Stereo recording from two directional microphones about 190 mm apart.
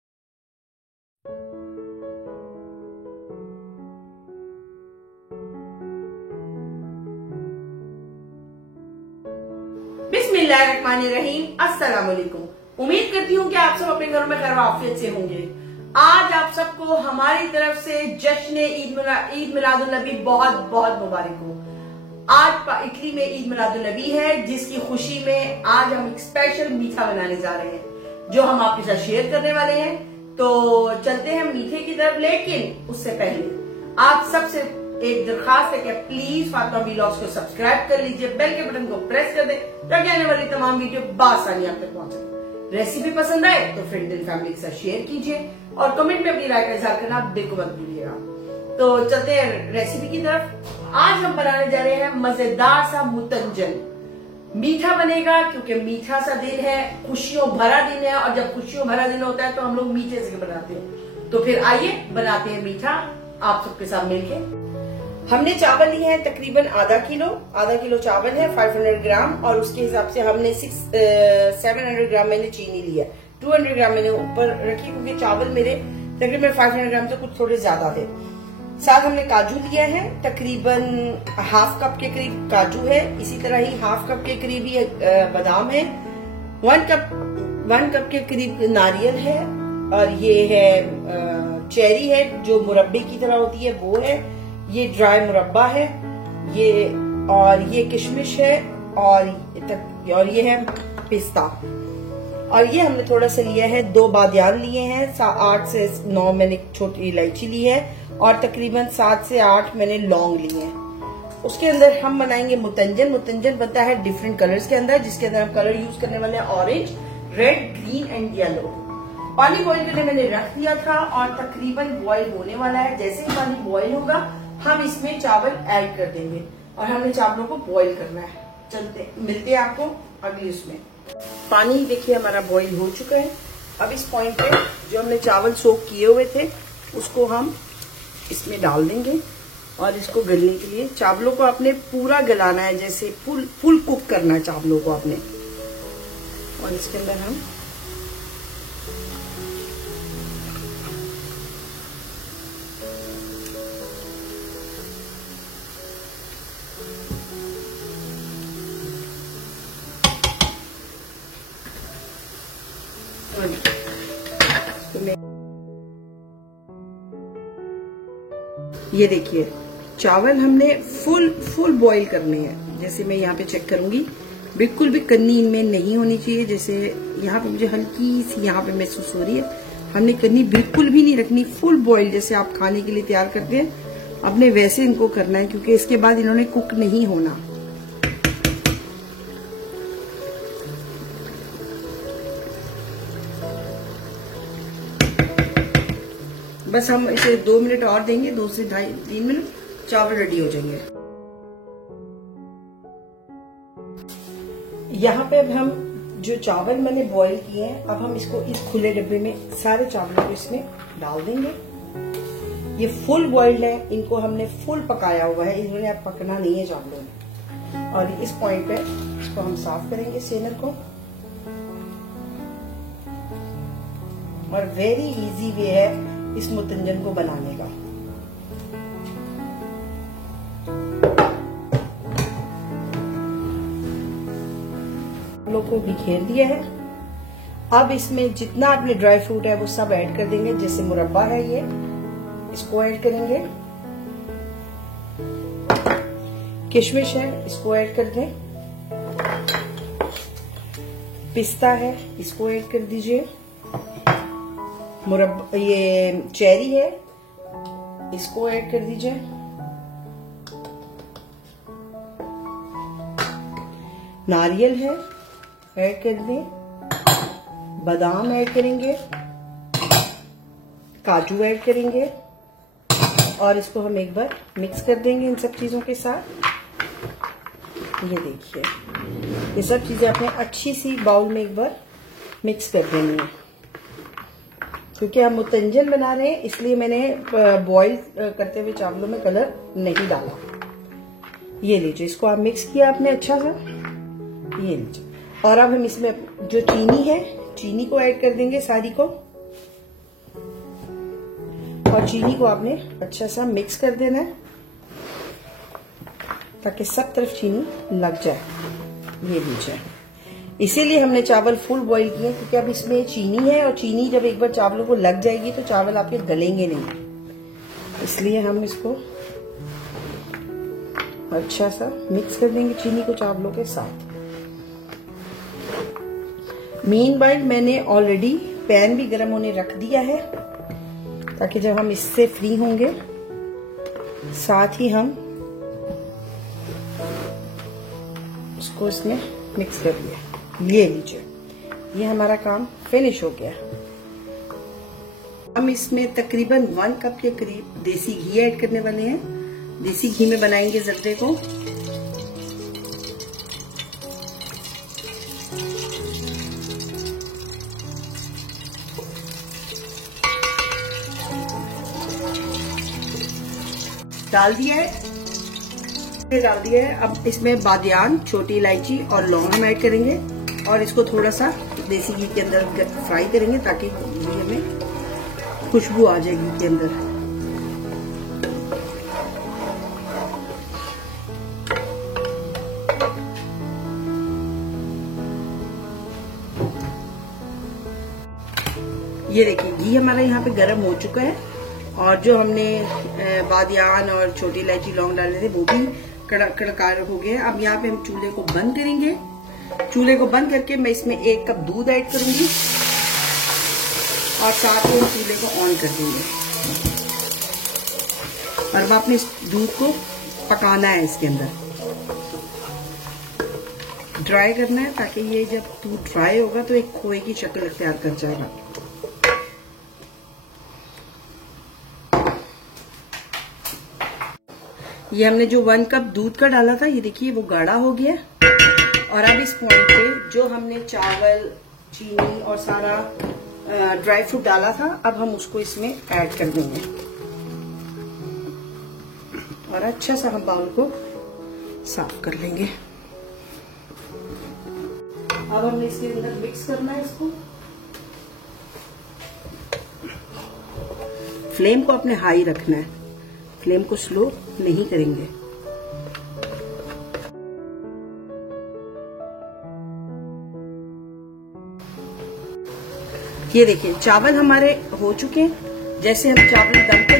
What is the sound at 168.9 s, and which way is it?
A woman's voice, 55° left (ahead or behind).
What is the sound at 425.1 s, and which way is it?
A woman's voice, 55° left (ahead or behind).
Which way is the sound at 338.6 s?
25° left (ahead or behind).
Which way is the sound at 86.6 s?
40° right (ahead or behind).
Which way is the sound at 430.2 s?
55° left (ahead or behind).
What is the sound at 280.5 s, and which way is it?
A woman's voice, 30° left (ahead or behind).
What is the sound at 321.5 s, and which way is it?
A woman's voice, 25° left (ahead or behind).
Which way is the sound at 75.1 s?
40° right (ahead or behind).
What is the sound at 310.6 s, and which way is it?
A woman's voice, 30° left (ahead or behind).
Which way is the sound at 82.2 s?
45° right (ahead or behind).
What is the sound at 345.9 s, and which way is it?
A woman's voice, 55° left (ahead or behind).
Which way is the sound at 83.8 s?
40° right (ahead or behind).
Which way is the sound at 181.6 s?
45° left (ahead or behind).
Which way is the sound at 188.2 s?
Centre (ahead or behind).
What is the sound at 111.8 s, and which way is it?
A woman's voice, 45° right (ahead or behind).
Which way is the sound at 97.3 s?
40° right (ahead or behind).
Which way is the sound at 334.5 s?
35° left (ahead or behind).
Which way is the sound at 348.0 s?
60° left (ahead or behind).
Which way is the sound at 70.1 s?
45° right (ahead or behind).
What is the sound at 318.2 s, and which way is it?
A woman's voice, 35° left (ahead or behind).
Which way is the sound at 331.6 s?
30° left (ahead or behind).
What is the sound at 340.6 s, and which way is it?
Speech, 40° left (ahead or behind).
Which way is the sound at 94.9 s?
35° right (ahead or behind).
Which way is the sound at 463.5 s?
55° left (ahead or behind).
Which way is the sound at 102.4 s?
40° right (ahead or behind).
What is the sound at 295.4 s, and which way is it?
Speech, 30° left (ahead or behind).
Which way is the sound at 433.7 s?
60° left (ahead or behind).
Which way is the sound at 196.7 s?
55° left (ahead or behind).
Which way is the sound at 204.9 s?
30° left (ahead or behind).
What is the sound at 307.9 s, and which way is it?
A woman's voice, 35° left (ahead or behind).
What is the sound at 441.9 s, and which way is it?
A woman's voice, 60° left (ahead or behind).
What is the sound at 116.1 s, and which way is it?
Speech, 10° right (ahead or behind).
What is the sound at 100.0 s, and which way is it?
A woman's voice, 45° right (ahead or behind).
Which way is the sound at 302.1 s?
35° left (ahead or behind).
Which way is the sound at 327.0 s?
25° left (ahead or behind).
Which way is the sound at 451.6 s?
50° left (ahead or behind).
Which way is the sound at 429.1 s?
55° left (ahead or behind).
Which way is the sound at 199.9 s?
55° left (ahead or behind).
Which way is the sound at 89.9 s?
40° right (ahead or behind).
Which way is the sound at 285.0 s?
25° left (ahead or behind).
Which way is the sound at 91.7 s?
40° right (ahead or behind).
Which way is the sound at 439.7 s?
55° left (ahead or behind).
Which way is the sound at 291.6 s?
35° left (ahead or behind).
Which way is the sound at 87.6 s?
45° right (ahead or behind).